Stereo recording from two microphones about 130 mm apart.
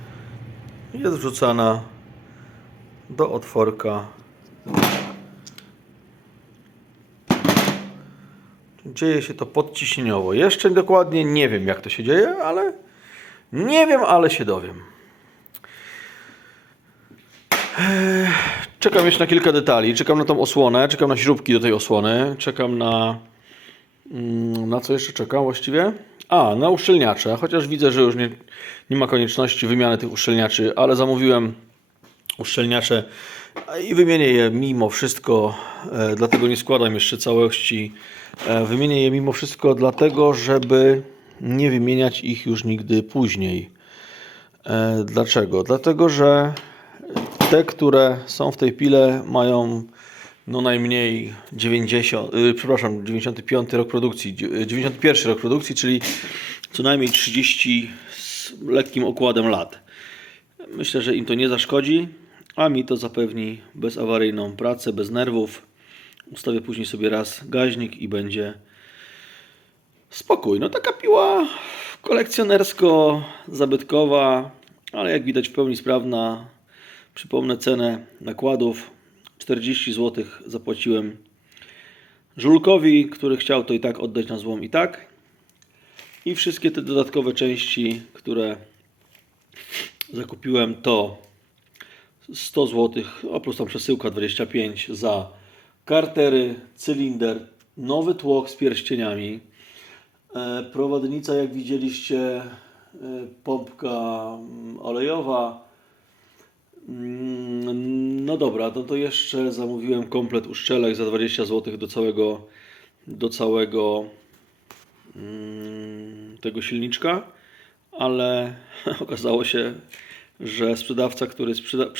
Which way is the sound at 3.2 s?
Centre (ahead or behind).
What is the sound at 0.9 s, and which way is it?
Speech, 5° right (ahead or behind).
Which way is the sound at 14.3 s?
25° left (ahead or behind).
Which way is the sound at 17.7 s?
20° left (ahead or behind).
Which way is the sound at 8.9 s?
Centre (ahead or behind).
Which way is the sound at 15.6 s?
20° left (ahead or behind).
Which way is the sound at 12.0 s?
25° left (ahead or behind).